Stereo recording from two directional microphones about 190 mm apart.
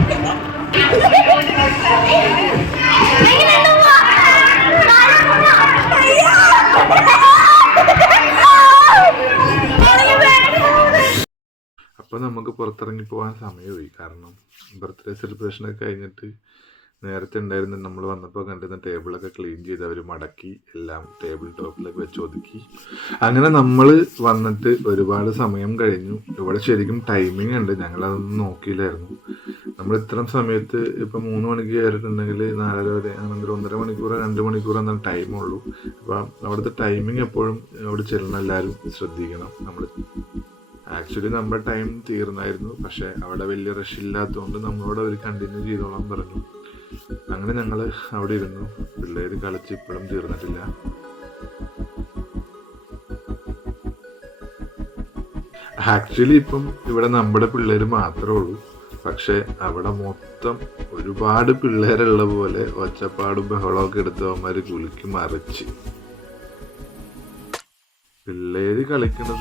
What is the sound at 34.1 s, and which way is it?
Speech, 20° left (ahead or behind).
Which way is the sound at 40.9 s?
25° left (ahead or behind).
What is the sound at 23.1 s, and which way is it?
Speech, 25° left (ahead or behind).